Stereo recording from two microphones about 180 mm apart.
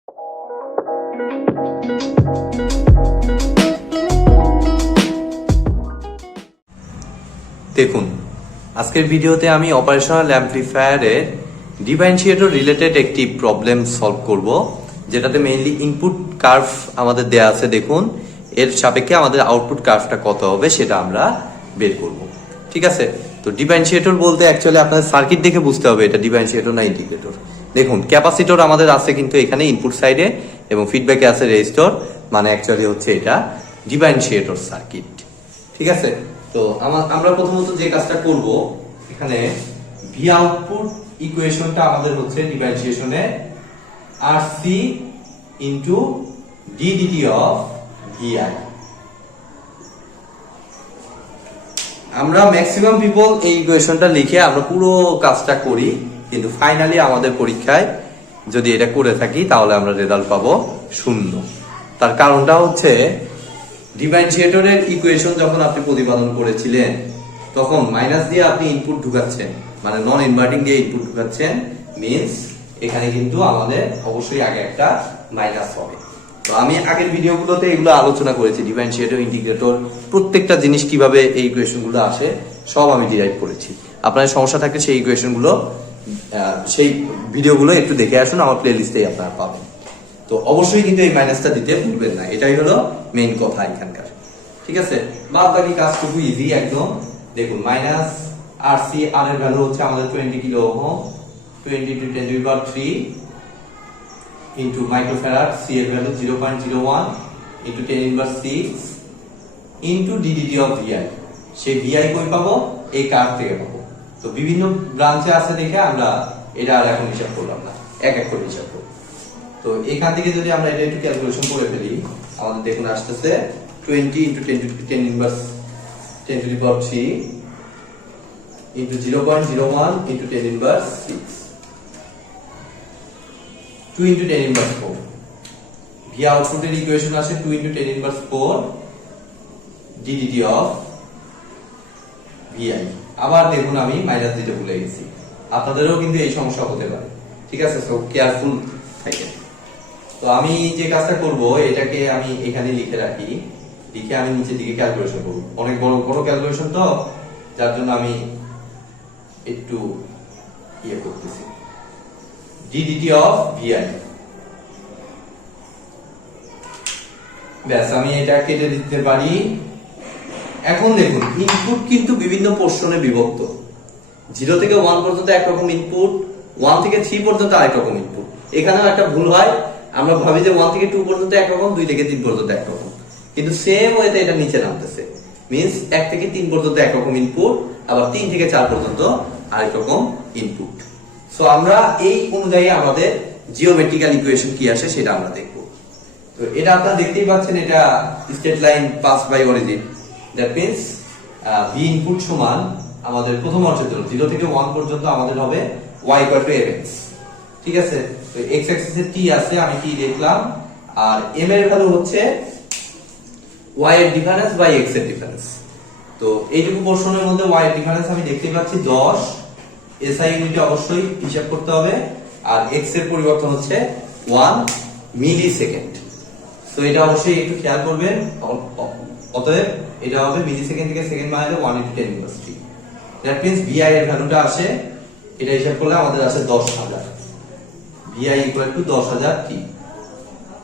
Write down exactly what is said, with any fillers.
দেখুন, আজকের ভিডিওতে আমি অপারেশনাল অ্যাম্পলিফায়ারের ডিফারেন্সিয়েটর রিলেটেড একটি প্রবলেম সলভ করব, যেটাতে মেইনলি ইনপুট কার্ভ আমাদের দেয়া আছে। দেখুন, এর সাপেক্ষে আমাদের আউটপুট কার্ভটা কত হবে সেটা আমরা বের করব। ঠিক আছে, তো ডিফারেন্সিয়েটর বলতে অ্যাকচুয়ালি আপনাদের সার্কিট দেখে বুঝতে হবে এটা ডিফারেন্সিয়েটর না ইন্ডিকেটর। দেখুন, ক্যাপাসিটর আমাদের আছে কিন্তু এখানে ইনপুট সাইডে, এবং ফিডব্যাকে আছে রেজিস্টর, মানে অ্যাকচুয়ালি হচ্ছে এটা ডিফারেন্সিয়েটর সার্কিট। ঠিক আছে, তো আমরা প্রথমত যে কাজটা করব, এখানে ভি আউটপুট ইকুয়েশনটা আমাদের হচ্ছে ডিফারেন্সিয়েশনে আর C into D DT of Vi. আমরা ম্যাক্সিমাম পিপল এই ইকুয়েশনটা লিখে আমরা পুরো কাজটা করি, কিন্তু ফাইনালি আমাদের পরীক্ষায় যদি এটা করে থাকি তাহলে আমরা রেজাল্ট পাবো শূন্য। তার কারণটা হচ্ছে ডিফারেন্সিয়েটরের ইকুয়েশন যখন আপনি প্রতিপাদন করেছিলেন তখন মাইনাস দিয়ে আপনি ইনপুট ঢুকাচ্ছেন, মানে নন ইনভার্টিং দিয়ে ইনপুট ঢুকাচ্ছেন, মিন্স এখানে কিন্তু আমাদের অবশ্যই আগে একটা মাইনাস হবে। তো আমি আগের ভিডিওগুলোতে এগুলো আলোচনা করেছি, ডিফারেন্সিয়েটর, ইন্টিগ্রেটর, প্রত্যেকটা জিনিস কিভাবে এই ইকুয়েশনগুলো আসে সব আমি ডিরাইভ করেছি। আপনার সমস্যা থাকলে সেই ইকুয়েশনগুলো সেই ভিডিওগুলো একটু দেখে আসুন, আমার প্লে লিস্টেই আপনারা পাবেন। তো অবশ্যই কিন্তু এই মাইনাসটা দিতে ভুলবেন না, এটাই হলো মেইন কথা এখানকার। ঠিক আছে, বাদ বাকি কাজ খুব ইজি একদম। দেখুন, মাইনাস আর সি, আর এর ভ্যালু হচ্ছে আমাদের twenty kilo ohm, twenty two ten to the power three into microfarad, C এর value zero point zero one into ten inverse six into DDT of Vi. সেই ভিআই কই পাবো? এই কার্ভ থেকে পাবো। তো বিভিন্ন ব্রাঞ্চে আছে দেখে আমরা এটা আর এখন হিসাব করলাম না, এক এক করে হিসাব করব। তো এখান থেকে যদি আমরা এটা একটু ক্যালকুলেশন করে ফেলি, আমাদের দেখুন আসতেছে twenty into ten two ten inverse ten to the power three into zero point zero one into ten inverse six, two into ten inverse four. V আউটপুটের ইকুয়েশন আছে two into ten inverse four DDT of Vi. আবার দেখুন আমি minus দিতে ভুলে গেছি, আপনাদেরও কিন্তু এই সমস্যা হতে পারে। ঠিক আছে, সো কেয়ারফুল থাকেন। তো আমি যে কাজটা করব, এটাকে আমি এখানে লিখে রাখি, লিখে আমি নিচের দিকে ক্যালকুলেশন করব। অনেক বড় বড় ক্যালকুলেশন তো, যার জন্য আমি একটু ইয়ে করতেছি। ডিডিটি অফ ভিআই, ব্যাস আমি এটা কেটে দিতে পারি। এখন দেখুন, ইনপুট কিন্তু বিভিন্ন পোর্শনে বিভক্ত। জিরো থেকে ওয়ান পর্যন্ত একরকম ইনপুট, ওয়ান থেকে থ্রি পর্যন্ত আরেক রকম ইনপুট। এখানেও একটা ভুল হয়, আমরা ভাবি যে ওয়ান থেকে টু পর্যন্ত একরকম, দুই থেকে তিন পর্যন্ত একরকম, কিন্তু সেম ওয়েতে এটা নিচে নামতেছে। মিন্স এক থেকে তিন পর্যন্ত একরকম ইনপুট, আবার তিন থেকে চার পর্যন্ত আরেক রকম ইনপুট। সো আমরা এই অনুযায়ী আমাদের জিওমেট্রিক্যাল ইকুয়েশন কি আসে সেটা আমরা দেখব। তো এটা আপনারা দেখতেই পাচ্ছেন, এটা straight line pass by origin. That means V input সমান আমাদের প্রথম অংশের জন্য জিরো থেকে ওয়ান পর্যন্ত আমাদের হবে y ইকুয়াল টু mx। ঠিক আছে, তো x অ্যাক্সিস এ t আছে, আমি t লিখলাম, আর m এর ভ্যালু হচ্ছে y এর ডিফারেন্স বাই x এর ডিফারেন্স। তো এইটুকু পোরশনের মধ্যে y এর ডিফারেন্স আমি দেখতে পাচ্ছি দশ, এসআই ইউনিটে অবশ্যই হিসাব করতে হবে, আর x এর পরিবর্তন হচ্ছে ওয়ান মিলি সেকেন্ড। তো এটা অবশ্যই একটু খেয়াল করবেন। অতএব এটা হবে মিলি সেকেন্ড থেকে সেকেন্ড মানে one into ten inverse three. That means Vi এর ভ্যালুটা আসে, এটা হিসাব করলে আমাদের আসে দশ হাজার। ভিআই ইকুয়াল টু দশ হাজার টি।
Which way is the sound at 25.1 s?
5° right (ahead or behind).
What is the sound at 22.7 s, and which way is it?
Speech, centre (ahead or behind).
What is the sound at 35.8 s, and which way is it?
Speech, 15° right (ahead or behind).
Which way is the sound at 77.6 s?
10° right (ahead or behind).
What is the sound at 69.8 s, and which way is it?
A man's voice, 80° right.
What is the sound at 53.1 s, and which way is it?
A man's voice, 30° right (ahead or behind).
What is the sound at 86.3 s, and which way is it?
A man's voice, 25° right (ahead or behind).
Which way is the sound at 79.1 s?
15° right (ahead or behind).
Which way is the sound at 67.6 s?
75° right (ahead or behind).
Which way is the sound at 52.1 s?
70° right (ahead or behind).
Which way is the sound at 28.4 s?
Centre (ahead or behind).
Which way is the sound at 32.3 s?
20° right (ahead or behind).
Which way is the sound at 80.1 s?
5° right (ahead or behind).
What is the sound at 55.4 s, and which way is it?
A man's voice, 10° right (ahead or behind).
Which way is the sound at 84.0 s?
Centre (ahead or behind).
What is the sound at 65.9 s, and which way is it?
A man's voice, 65° right (ahead or behind).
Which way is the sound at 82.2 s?
25° right (ahead or behind).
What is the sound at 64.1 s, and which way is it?
A man's voice, 65° right (ahead or behind).